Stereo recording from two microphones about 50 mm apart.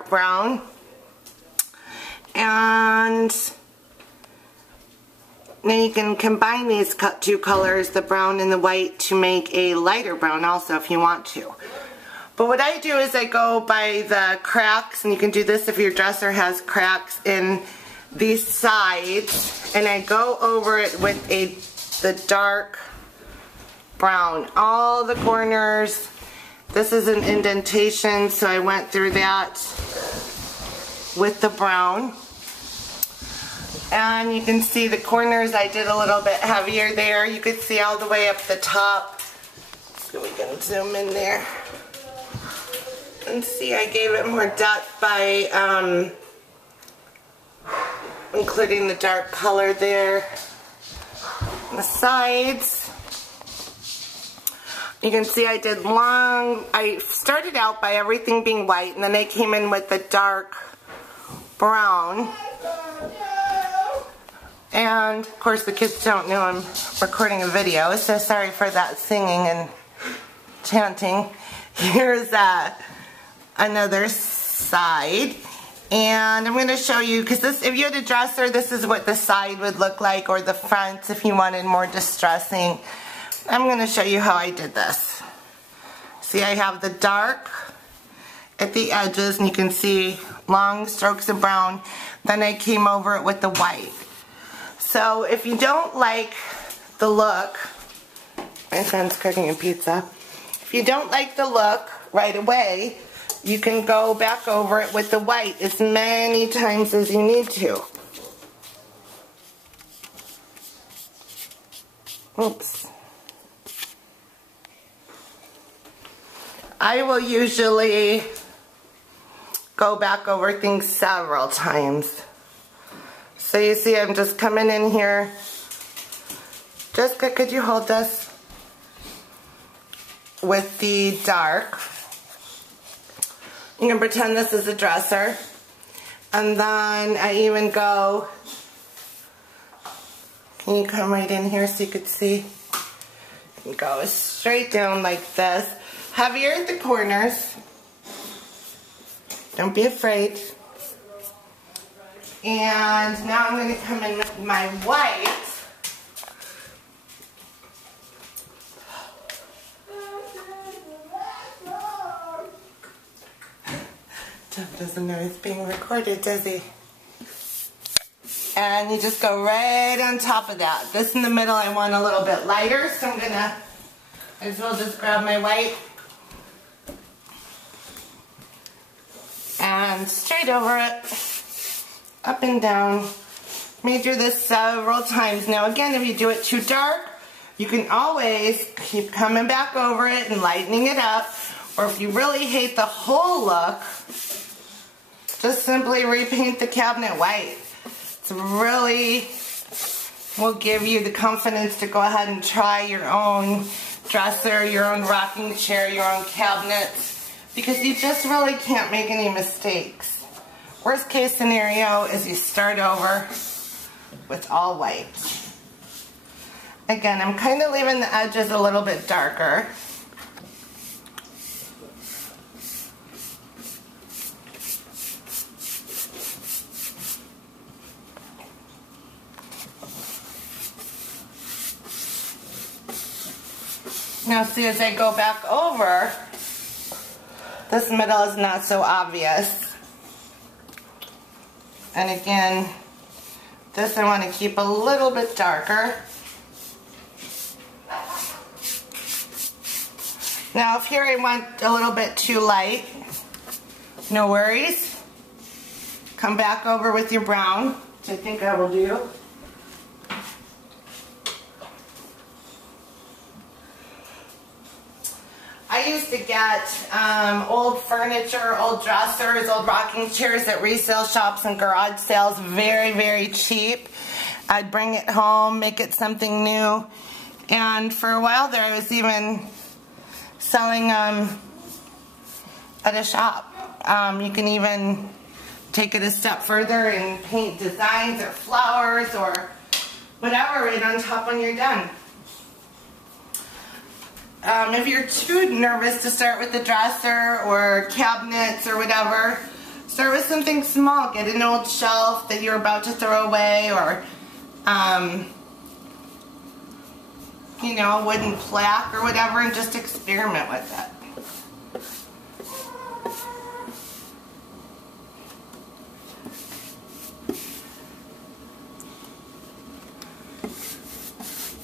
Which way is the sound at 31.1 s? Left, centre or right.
Centre.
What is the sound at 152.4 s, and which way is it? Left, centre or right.
Female singing, left.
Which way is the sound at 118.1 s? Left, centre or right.
Centre.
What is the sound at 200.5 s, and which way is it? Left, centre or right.
Speech, left.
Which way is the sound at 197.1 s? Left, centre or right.
Left.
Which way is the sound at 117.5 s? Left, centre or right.
Centre.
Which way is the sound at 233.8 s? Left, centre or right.
Centre.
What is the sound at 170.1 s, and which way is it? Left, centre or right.
Speech, left.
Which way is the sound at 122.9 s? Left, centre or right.
Right.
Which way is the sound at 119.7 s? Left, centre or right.
Centre.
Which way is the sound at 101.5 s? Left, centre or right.
Right.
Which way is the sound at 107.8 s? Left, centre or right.
Centre.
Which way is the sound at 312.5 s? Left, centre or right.
Centre.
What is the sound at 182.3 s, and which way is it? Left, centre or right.
A woman's voice, left.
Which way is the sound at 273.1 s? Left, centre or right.
Left.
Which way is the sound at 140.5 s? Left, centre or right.
Right.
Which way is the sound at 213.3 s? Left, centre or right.
Centre.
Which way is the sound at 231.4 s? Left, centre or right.
Centre.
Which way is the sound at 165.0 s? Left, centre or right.
Left.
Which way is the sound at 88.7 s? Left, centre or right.
Centre.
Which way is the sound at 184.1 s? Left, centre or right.
Left.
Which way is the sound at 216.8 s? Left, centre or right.
Left.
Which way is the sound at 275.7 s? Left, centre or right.
Left.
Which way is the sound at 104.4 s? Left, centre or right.
Right.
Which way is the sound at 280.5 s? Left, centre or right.
Left.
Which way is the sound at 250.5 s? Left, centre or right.
Left.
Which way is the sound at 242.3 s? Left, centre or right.
Centre.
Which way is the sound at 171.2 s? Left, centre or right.
Left.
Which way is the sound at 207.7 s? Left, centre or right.
Centre.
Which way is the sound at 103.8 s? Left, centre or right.
Right.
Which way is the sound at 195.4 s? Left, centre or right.
Left.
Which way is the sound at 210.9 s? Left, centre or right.
Left.